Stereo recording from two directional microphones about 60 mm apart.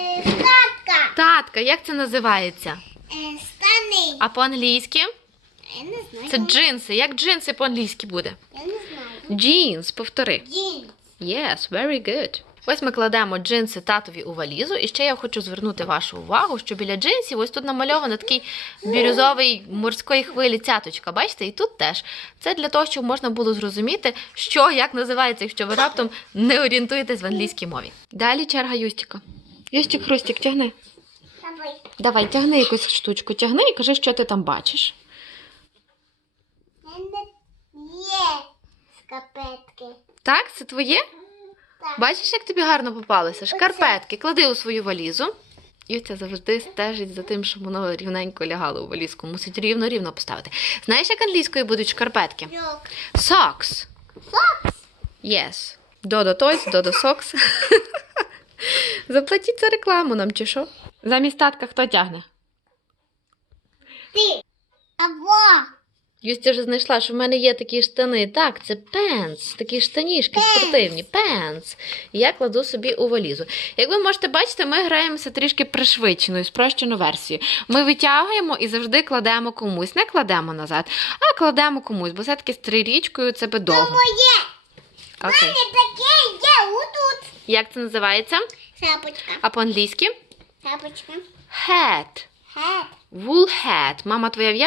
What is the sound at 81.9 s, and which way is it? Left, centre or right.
A woman's voice, right.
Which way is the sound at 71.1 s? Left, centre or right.
Right.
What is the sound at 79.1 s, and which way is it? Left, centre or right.
Speech, right.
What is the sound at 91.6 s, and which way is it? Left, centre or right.
Speech, right.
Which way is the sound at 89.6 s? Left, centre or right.
Right.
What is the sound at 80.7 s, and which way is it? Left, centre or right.
Speech, right.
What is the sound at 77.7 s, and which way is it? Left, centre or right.
Speech, right.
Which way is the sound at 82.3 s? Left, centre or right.
Right.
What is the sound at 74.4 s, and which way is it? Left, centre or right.
Speech, right.